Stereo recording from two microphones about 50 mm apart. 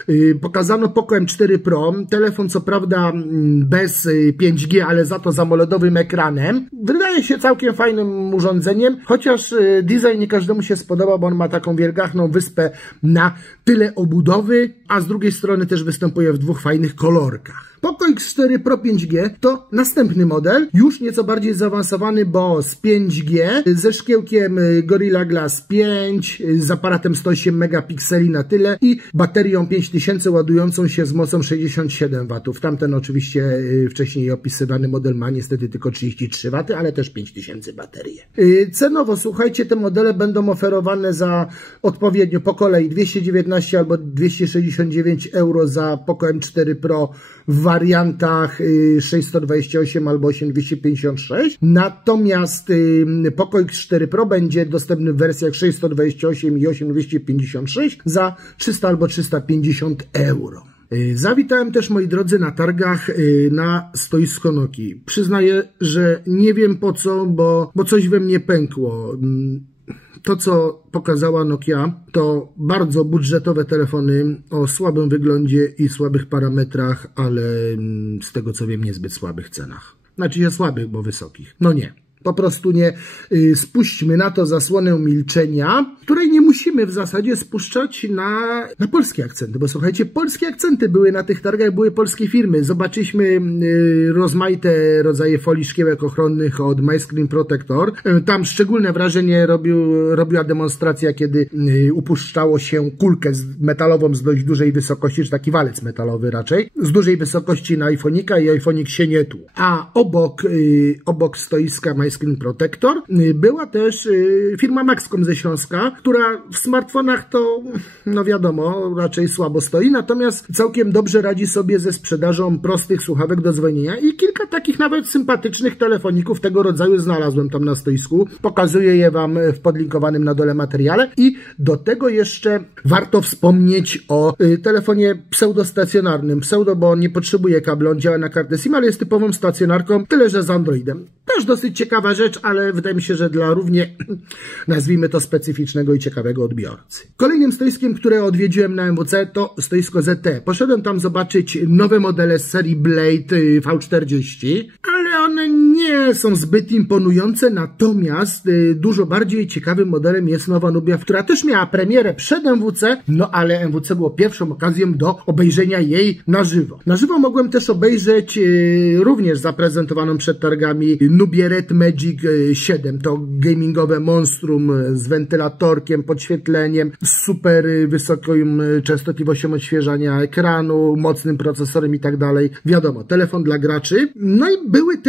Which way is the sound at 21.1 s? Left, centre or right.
Left.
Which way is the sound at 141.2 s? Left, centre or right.
Left.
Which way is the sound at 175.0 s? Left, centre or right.
Left.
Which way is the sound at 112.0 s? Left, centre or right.
Left.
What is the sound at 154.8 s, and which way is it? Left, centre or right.
Speech, left.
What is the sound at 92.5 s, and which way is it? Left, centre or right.
Speech, left.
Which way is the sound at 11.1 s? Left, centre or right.
Left.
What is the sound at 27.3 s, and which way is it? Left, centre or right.
Speech, left.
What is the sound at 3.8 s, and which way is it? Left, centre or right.
Speech, centre.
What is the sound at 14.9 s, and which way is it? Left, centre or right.
Speech, left.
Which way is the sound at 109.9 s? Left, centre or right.
Left.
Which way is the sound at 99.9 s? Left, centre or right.
Left.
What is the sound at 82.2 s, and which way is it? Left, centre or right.
Speech, left.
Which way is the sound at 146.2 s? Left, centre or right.
Left.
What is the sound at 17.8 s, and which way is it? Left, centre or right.
Speech, left.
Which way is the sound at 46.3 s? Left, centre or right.
Left.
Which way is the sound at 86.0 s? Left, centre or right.
Left.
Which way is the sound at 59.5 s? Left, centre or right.
Left.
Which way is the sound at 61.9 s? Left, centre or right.
Left.